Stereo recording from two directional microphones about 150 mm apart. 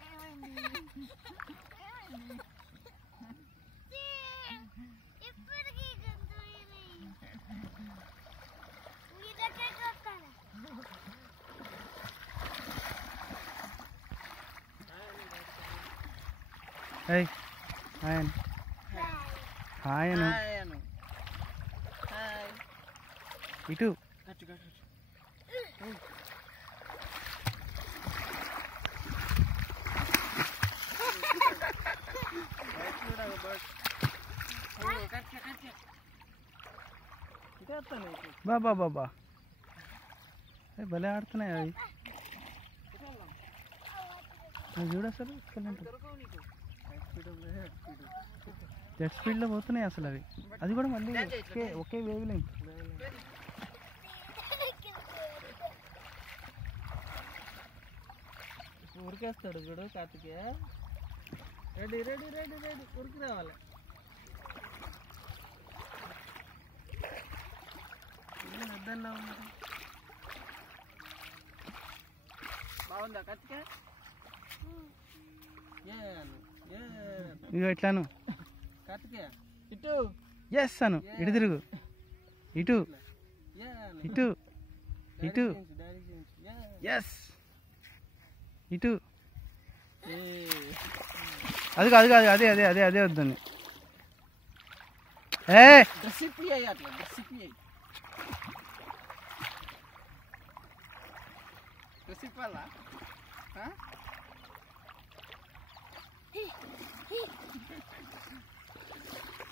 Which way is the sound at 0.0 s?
10° left (ahead or behind).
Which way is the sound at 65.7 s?
10° left (ahead or behind).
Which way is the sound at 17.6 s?
15° left (ahead or behind).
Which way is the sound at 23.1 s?
10° right (ahead or behind).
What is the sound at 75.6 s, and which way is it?
Boat, 20° right (ahead or behind).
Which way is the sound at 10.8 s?
Centre (ahead or behind).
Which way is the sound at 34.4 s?
15° left (ahead or behind).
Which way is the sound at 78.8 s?
20° right (ahead or behind).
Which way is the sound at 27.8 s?
20° left (ahead or behind).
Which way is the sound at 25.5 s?
10° left (ahead or behind).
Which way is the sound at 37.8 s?
Centre (ahead or behind).